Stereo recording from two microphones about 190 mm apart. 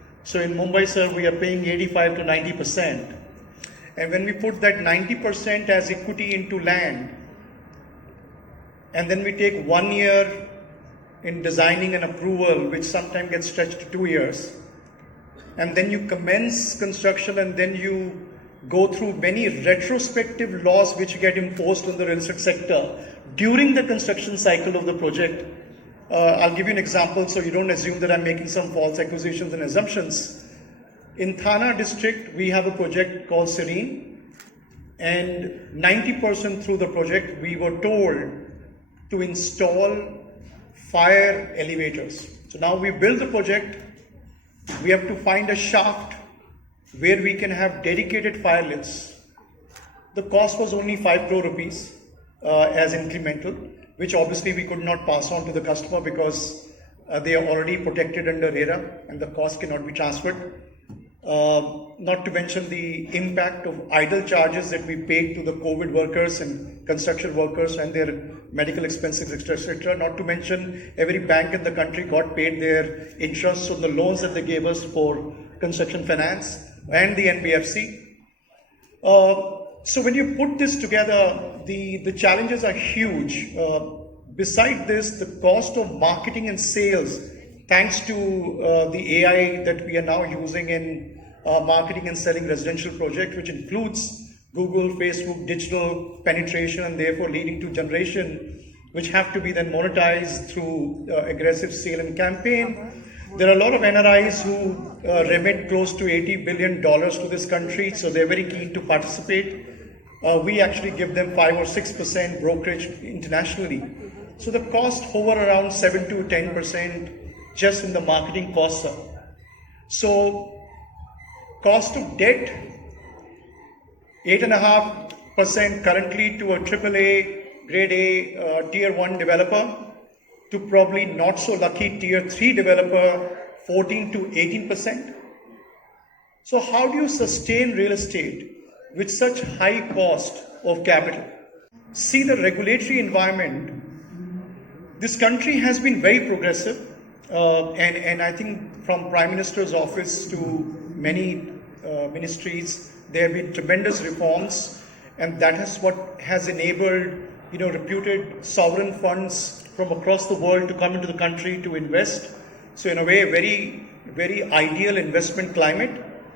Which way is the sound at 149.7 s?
40° left (ahead or behind).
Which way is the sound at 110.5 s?
45° left (ahead or behind).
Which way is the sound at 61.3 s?
45° left (ahead or behind).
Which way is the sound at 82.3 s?
45° left (ahead or behind).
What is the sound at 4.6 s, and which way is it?
A man's voice, 45° left (ahead or behind).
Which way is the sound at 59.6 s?
65° left (ahead or behind).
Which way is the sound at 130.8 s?
40° left (ahead or behind).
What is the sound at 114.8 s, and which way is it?
A man's voice, 45° left (ahead or behind).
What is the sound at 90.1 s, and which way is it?
A man's voice, 45° left (ahead or behind).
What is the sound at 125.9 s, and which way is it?
A man's voice, 40° left (ahead or behind).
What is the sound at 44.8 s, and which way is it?
A man's voice, 45° left (ahead or behind).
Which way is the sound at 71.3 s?
45° left (ahead or behind).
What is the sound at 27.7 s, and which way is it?
A man's voice, 45° left (ahead or behind).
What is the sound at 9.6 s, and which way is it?
A man's voice, 45° left (ahead or behind).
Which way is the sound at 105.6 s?
45° left (ahead or behind).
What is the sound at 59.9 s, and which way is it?
A man's voice, 45° left (ahead or behind).